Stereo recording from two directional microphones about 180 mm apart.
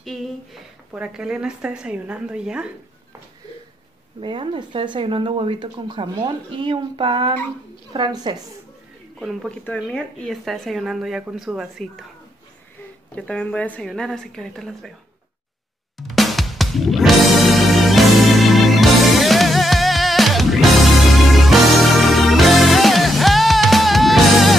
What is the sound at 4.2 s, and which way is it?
Speech, 25° right (ahead or behind).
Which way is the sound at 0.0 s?
Centre (ahead or behind).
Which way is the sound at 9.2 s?
Centre (ahead or behind).